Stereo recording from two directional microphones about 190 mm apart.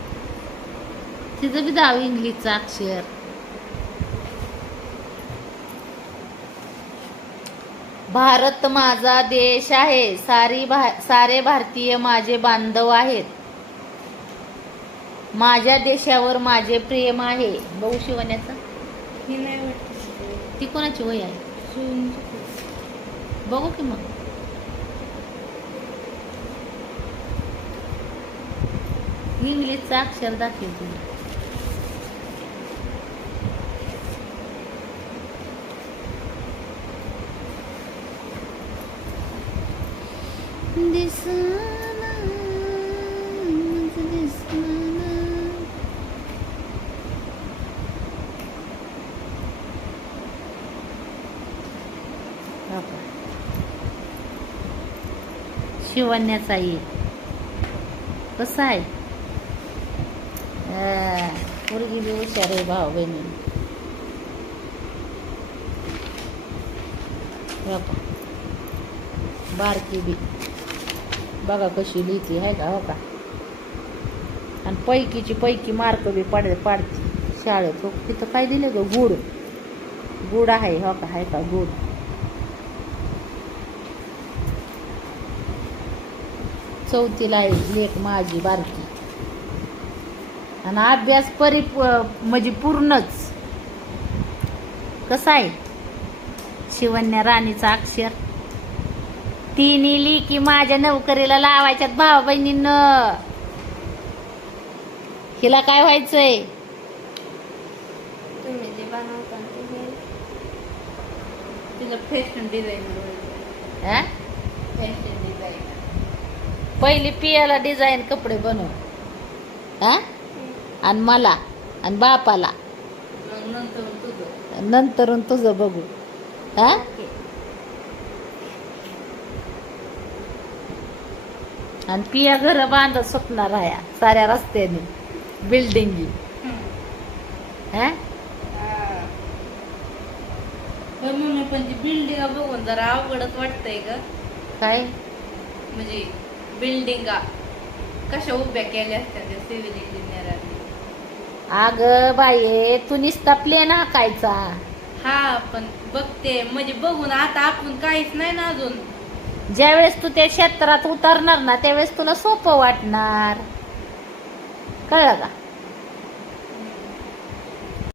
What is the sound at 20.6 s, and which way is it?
A woman's voice, centre (ahead or behind).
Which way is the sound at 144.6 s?
15° right (ahead or behind).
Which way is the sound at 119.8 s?
30° left (ahead or behind).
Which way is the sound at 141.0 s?
40° right (ahead or behind).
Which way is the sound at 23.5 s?
Centre (ahead or behind).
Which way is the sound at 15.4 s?
10° left (ahead or behind).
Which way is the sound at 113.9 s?
Centre (ahead or behind).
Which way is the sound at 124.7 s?
25° left (ahead or behind).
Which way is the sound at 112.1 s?
15° right (ahead or behind).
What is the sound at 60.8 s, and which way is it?
A woman's voice, 15° right (ahead or behind).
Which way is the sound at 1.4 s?
Centre (ahead or behind).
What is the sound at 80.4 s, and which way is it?
A woman's voice, 10° right (ahead or behind).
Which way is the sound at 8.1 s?
10° left (ahead or behind).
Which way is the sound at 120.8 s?
25° left (ahead or behind).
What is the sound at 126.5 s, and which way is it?
A woman's voice, 25° left (ahead or behind).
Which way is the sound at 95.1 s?
10° right (ahead or behind).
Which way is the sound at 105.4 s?
35° left (ahead or behind).